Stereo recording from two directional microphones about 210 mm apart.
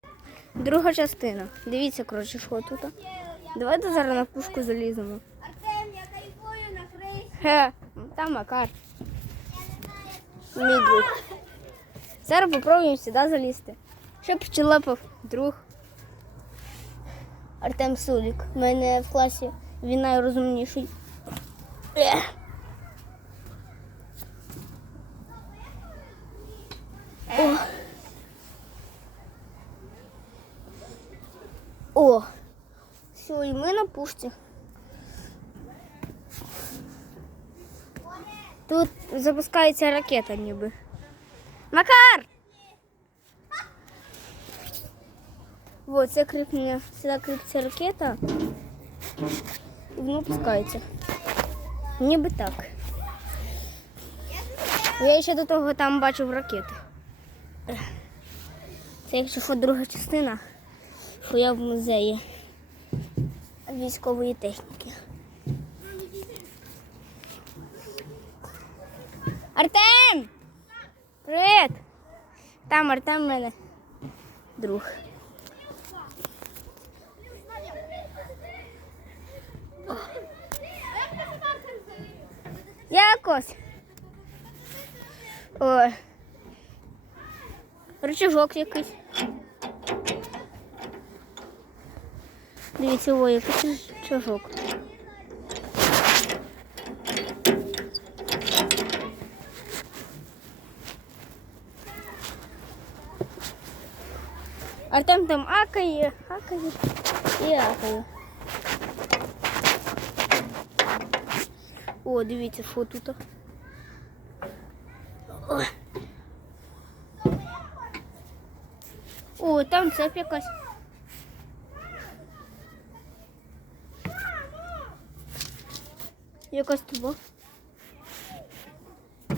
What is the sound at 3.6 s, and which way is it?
A woman's voice, 10° right (ahead or behind).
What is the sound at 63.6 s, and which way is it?
A woman's voice, 15° left (ahead or behind).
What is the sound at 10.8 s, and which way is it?
Speech, 5° left (ahead or behind).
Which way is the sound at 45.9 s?
10° left (ahead or behind).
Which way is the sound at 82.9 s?
10° left (ahead or behind).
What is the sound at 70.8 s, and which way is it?
Children playing, 50° left (ahead or behind).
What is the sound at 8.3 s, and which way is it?
Speech, 5° left (ahead or behind).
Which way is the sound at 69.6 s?
25° left (ahead or behind).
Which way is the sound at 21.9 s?
5° right (ahead or behind).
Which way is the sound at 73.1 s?
20° left (ahead or behind).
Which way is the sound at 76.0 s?
40° left (ahead or behind).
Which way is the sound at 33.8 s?
Centre (ahead or behind).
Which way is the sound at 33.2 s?
15° left (ahead or behind).